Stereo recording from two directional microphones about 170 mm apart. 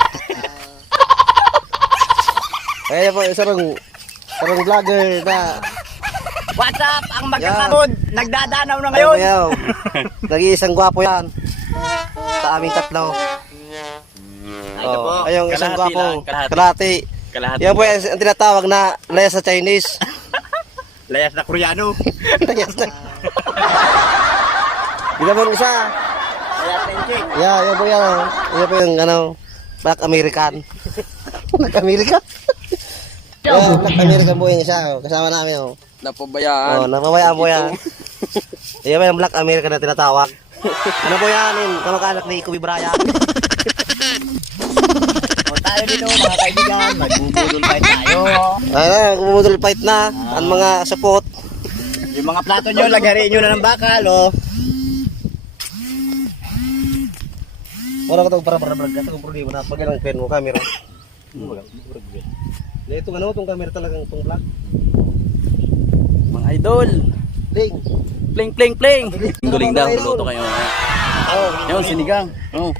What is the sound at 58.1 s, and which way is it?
Speech, 45° right (ahead or behind).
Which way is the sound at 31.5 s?
10° right (ahead or behind).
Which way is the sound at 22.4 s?
Centre (ahead or behind).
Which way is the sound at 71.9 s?
10° left (ahead or behind).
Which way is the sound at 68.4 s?
5° left (ahead or behind).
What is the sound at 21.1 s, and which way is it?
Speech, 30° left (ahead or behind).